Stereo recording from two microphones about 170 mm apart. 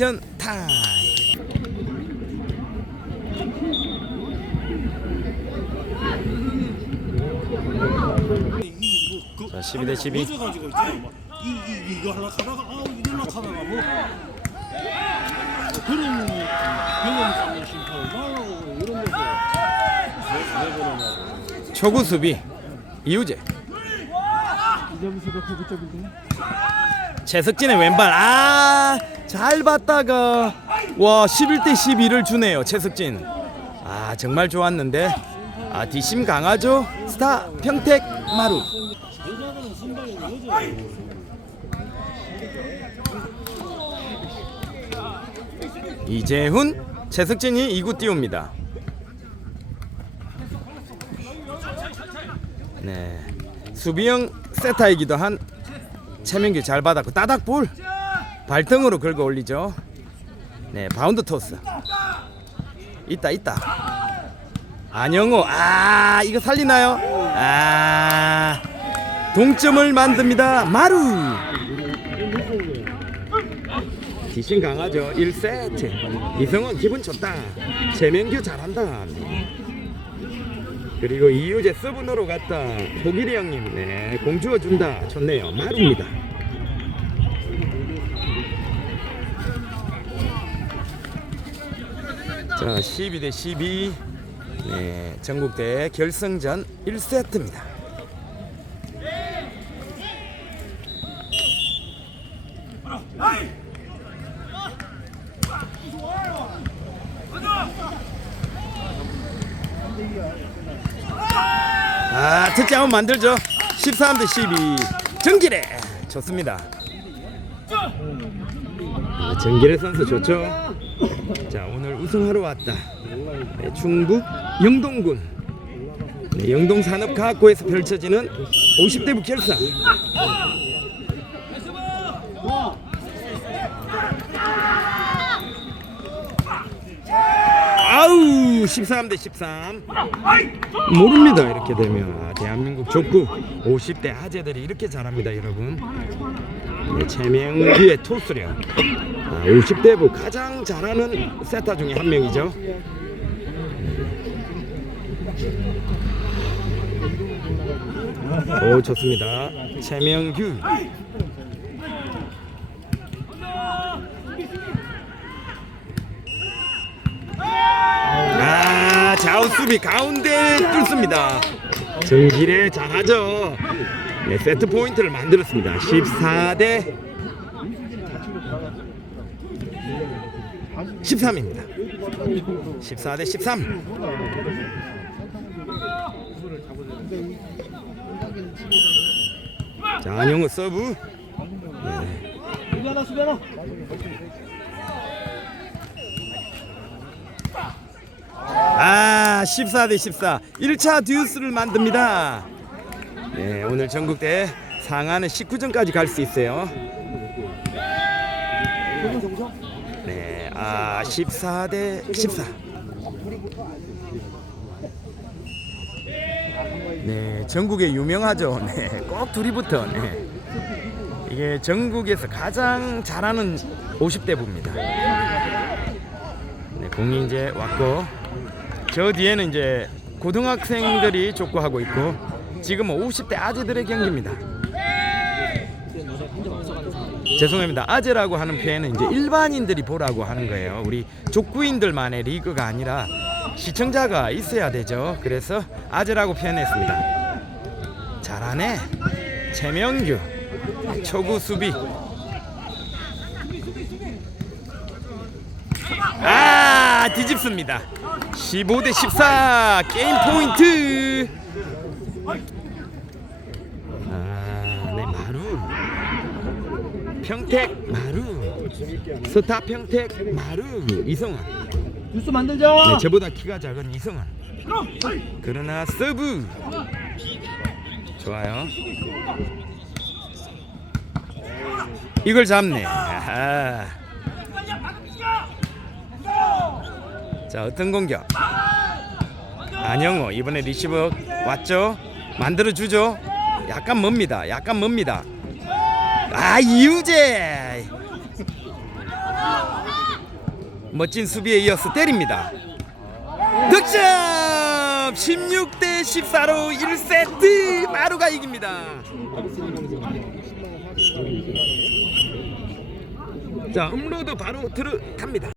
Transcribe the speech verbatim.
전 타임. 자, 십이 대 십이. 이 이 이거 하려고 하다가 아 이거 하다가 뭐 그런 경험 쌓는 심판을 말하고 이런 데서 왜 그러냐고. 초구 수비 이우재. 이점수가 구점인데. 최석진의 왼발 아 잘 봤다가 와 십일 대 십이를 주네요. 최석진 아 정말 좋았는데 아 뒷심 강하죠. 스타 평택 마루. 이재훈 최석진이 이 구 띄웁니다. 네 수비형 세타이기도 한 최민규 잘 받았고 따닥볼 발등으로 긁어 올리죠. 네 바운드 토스 있다 있다 안영호 아 이거 살리나요? 아 동점을 만듭니다. 마루 뒷심 강하죠. 일 세트 이성원 기분 좋다. 최민규 잘한다. 그리고 이유재 서브너로 갔다. 보길이 형님 네, 공 주어준다. 좋네요. 마루입니다. 자 십이 대 십이 네, 전국대회 결승전 일 세트입니다. 아 특점 한번 만들죠. 십삼 대 십이 정기래 좋습니다. 아, 정기래 선수 좋죠. 자 오늘 우승하러 왔다. 네, 충북 영동군 네, 영동산업과학고에서 펼쳐지는 오십 대부 결승. 아우 십삼 대 십삼 모릅니다. 이렇게 되면 아, 대한민국 족구 오십 대 아재들이 이렇게 잘합니다. 여러분 네, 최명규의 토스력 아, 오십 대부 가장 잘하는 세타 중에 한 명이죠. 오 좋습니다. 최명규 아, 좌우 수비 가운데 뚫습니다. 정길의 잘하죠. 네, 세트 포인트를 만들었습니다. 십사 대 십삼입니다. 십사 대 십삼. 자, 안영우 서브. 네. 아, 십사 대 십사. 일 차 듀스를 만듭니다. 네, 오늘 전국대회 상하는 십구 점까지 갈 수 있어요. 네, 아, 십사 대 십사. 네, 전국에 유명하죠. 네, 꼭 둘이 붙어. 네. 이게 전국에서 가장 잘하는 오십 대 부입니다. 네, 공이 이제 왔고, 저 뒤에는 이제 고등학생들이 족구하고 있고, 지금은 오십 대 아재들의 경기입니다. 죄송합니다. 아재라고 하는 표현은 이제 일반인들이 보라고 하는 거예요. 우리 족구인들만의 리그가 아니라 시청자가 있어야 되죠. 그래서 아재라고 표현했습니다. 잘하네. 최명규 초구 수비. 아, 뒤집습니다. 십오 대 십사. 게임 포인트. 아, 네, 마루 평택 마루 스타 평택 마루 이성환. 뉴스 만들자. 네, 저보다 키가 작은 이성환. 그러나 서브 좋아요. 이걸 잡네. 아하. 자, 어떤 공격? 안영호 이번에 리시버 왔죠? 만들어주죠? 약간 멉니다. 약간 멉니다. 아, 이우재 멋진 수비에 이어서 때립니다. 득점! 십육 대 십사로 일 세트 마루가 이깁니다. 자, 음로도 바로 들어갑니다.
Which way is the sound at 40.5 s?
35° left (ahead or behind).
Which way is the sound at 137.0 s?
45° left (ahead or behind).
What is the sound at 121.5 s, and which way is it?
Speech, 5° right (ahead or behind).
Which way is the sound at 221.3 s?
10° left (ahead or behind).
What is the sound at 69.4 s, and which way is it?
Speech, centre (ahead or behind).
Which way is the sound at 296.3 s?
Centre (ahead or behind).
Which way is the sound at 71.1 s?
20° left (ahead or behind).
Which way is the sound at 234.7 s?
5° right (ahead or behind).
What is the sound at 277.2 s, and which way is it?
Speech, 30° right (ahead or behind).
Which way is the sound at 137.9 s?
5° right (ahead or behind).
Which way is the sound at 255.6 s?
10° right (ahead or behind).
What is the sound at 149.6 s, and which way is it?
A man's voice, centre (ahead or behind).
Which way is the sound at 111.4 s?
15° right (ahead or behind).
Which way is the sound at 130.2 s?
10° right (ahead or behind).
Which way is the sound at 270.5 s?
Centre (ahead or behind).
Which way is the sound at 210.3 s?
Centre (ahead or behind).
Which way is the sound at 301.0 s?
Centre (ahead or behind).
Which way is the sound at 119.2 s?
Centre (ahead or behind).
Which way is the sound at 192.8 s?
35° left (ahead or behind).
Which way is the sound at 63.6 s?
20° left (ahead or behind).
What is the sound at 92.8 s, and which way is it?
Speech, centre (ahead or behind).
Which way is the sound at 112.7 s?
Centre (ahead or behind).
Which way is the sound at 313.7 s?
Centre (ahead or behind).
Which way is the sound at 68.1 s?
Centre (ahead or behind).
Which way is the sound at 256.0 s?
Centre (ahead or behind).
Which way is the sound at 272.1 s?
25° left (ahead or behind).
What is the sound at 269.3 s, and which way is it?
Speech, centre (ahead or behind).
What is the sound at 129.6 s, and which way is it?
Speech, 15° left (ahead or behind).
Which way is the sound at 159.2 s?
10° right (ahead or behind).